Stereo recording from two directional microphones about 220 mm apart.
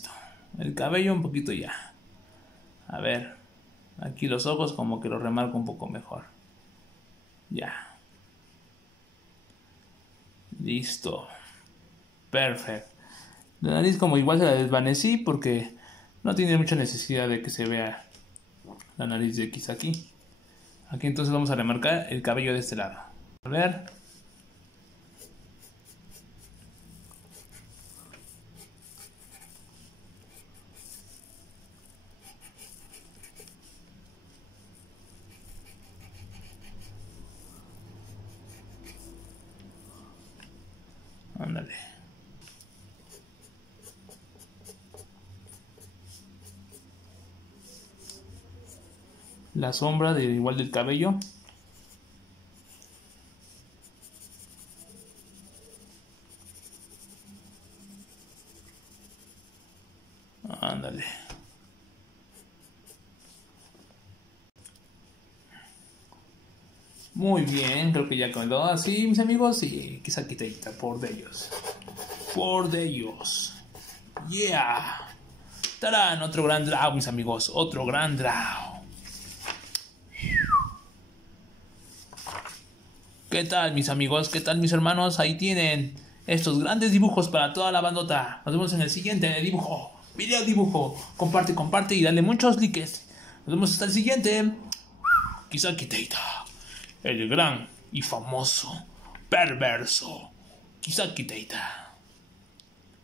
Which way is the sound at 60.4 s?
10° left (ahead or behind).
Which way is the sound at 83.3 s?
5° left (ahead or behind).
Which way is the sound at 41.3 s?
10° left (ahead or behind).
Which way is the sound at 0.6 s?
10° left (ahead or behind).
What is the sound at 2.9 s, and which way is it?
Speech, 5° left (ahead or behind).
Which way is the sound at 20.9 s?
10° left (ahead or behind).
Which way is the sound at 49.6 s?
20° left (ahead or behind).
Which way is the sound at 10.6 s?
10° left (ahead or behind).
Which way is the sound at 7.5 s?
5° left (ahead or behind).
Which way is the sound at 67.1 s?
10° left (ahead or behind).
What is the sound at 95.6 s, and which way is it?
A man's voice, 10° left (ahead or behind).